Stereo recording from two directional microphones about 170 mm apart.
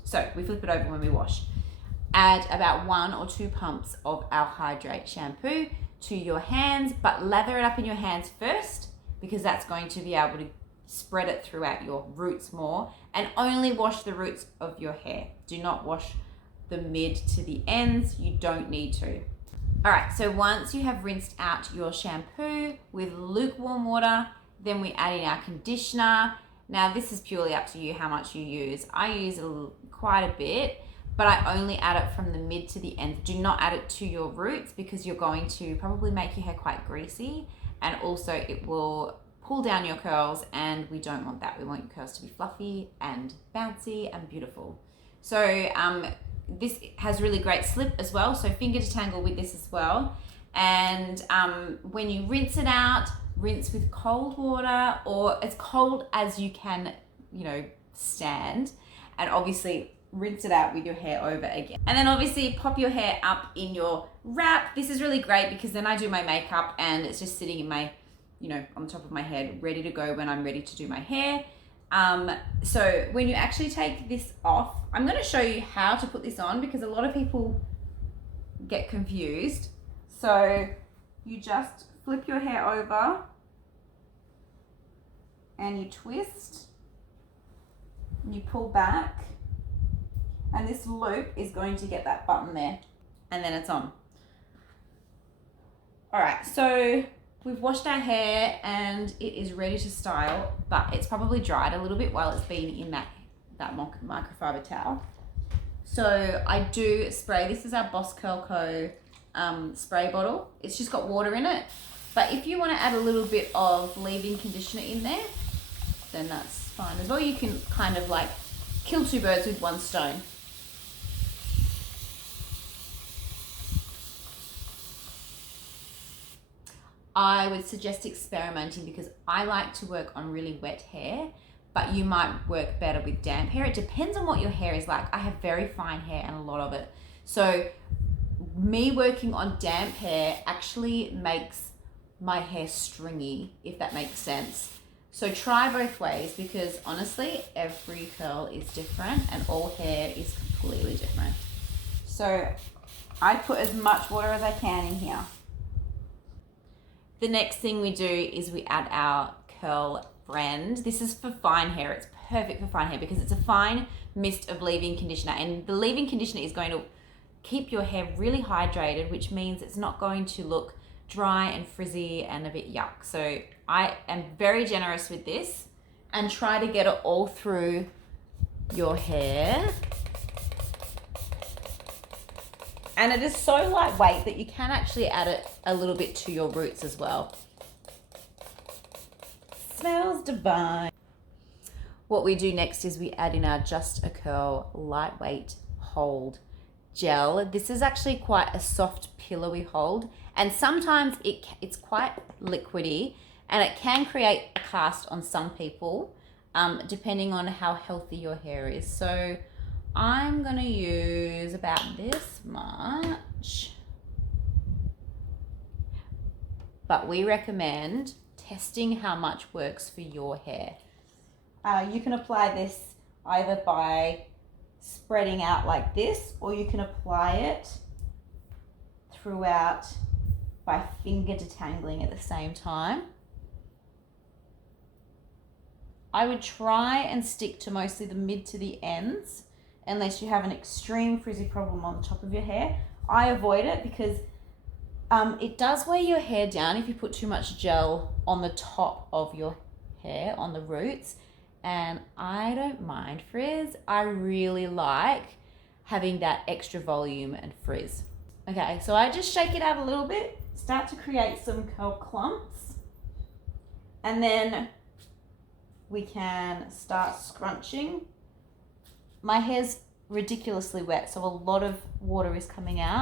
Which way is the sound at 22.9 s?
5° right (ahead or behind).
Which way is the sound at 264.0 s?
Centre (ahead or behind).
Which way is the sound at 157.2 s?
5° right (ahead or behind).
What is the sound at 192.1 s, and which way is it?
A woman's voice, 15° right (ahead or behind).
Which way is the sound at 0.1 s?
5° right (ahead or behind).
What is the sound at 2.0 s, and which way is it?
A woman's voice, 10° right (ahead or behind).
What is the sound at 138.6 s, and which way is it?
A woman's voice, 5° right (ahead or behind).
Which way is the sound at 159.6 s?
5° right (ahead or behind).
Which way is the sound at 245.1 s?
5° right (ahead or behind).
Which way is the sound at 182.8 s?
Centre (ahead or behind).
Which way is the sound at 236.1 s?
Centre (ahead or behind).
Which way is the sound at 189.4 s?
Centre (ahead or behind).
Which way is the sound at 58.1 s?
5° right (ahead or behind).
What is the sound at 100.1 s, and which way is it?
Speech, 15° right (ahead or behind).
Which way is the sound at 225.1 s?
Centre (ahead or behind).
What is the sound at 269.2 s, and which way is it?
Speech, centre (ahead or behind).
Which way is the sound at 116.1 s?
5° right (ahead or behind).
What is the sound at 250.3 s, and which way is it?
Speech, 5° left (ahead or behind).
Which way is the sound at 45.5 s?
5° right (ahead or behind).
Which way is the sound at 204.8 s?
10° right (ahead or behind).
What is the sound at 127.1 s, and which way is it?
Speech, 5° right (ahead or behind).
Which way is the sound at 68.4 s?
5° right (ahead or behind).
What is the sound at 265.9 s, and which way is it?
Speech, centre (ahead or behind).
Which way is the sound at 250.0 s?
5° left (ahead or behind).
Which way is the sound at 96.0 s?
5° right (ahead or behind).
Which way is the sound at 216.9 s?
10° right (ahead or behind).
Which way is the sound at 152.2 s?
5° right (ahead or behind).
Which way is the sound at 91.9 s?
10° right (ahead or behind).